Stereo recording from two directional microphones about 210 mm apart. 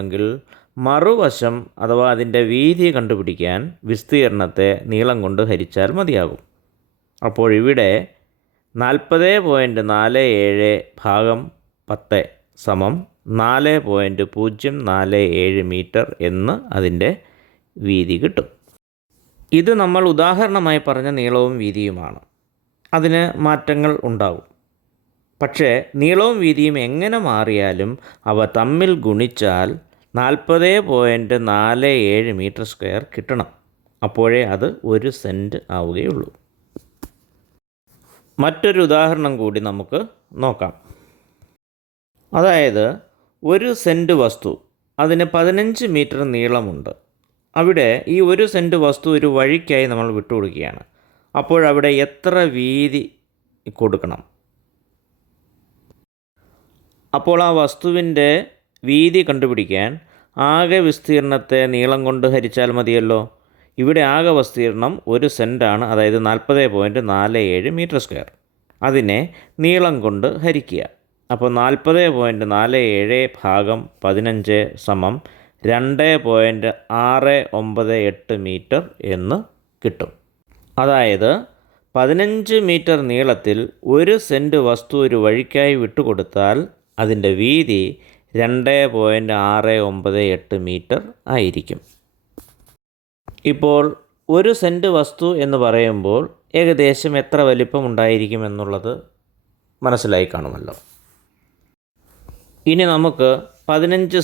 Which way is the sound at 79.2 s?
20° right (ahead or behind).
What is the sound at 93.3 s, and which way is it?
Speech, 30° right (ahead or behind).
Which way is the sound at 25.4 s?
45° right (ahead or behind).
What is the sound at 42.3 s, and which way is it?
Speech, 35° right (ahead or behind).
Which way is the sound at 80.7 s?
35° right (ahead or behind).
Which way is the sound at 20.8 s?
45° right (ahead or behind).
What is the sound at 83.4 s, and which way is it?
Speech, 35° right (ahead or behind).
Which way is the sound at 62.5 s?
40° right (ahead or behind).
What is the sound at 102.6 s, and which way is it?
Speech, 35° right (ahead or behind).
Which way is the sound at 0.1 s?
50° right (ahead or behind).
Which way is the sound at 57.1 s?
35° right (ahead or behind).